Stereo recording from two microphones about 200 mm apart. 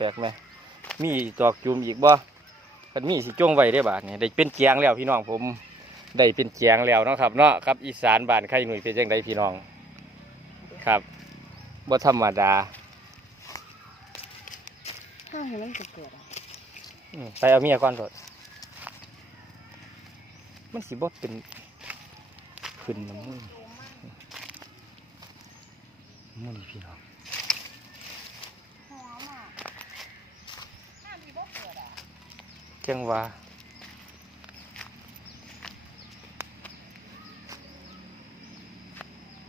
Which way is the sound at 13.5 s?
20° left (ahead or behind).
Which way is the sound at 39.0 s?
5° left (ahead or behind).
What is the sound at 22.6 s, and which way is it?
Walk, 5° right (ahead or behind).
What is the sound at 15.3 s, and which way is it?
Speech, 35° left (ahead or behind).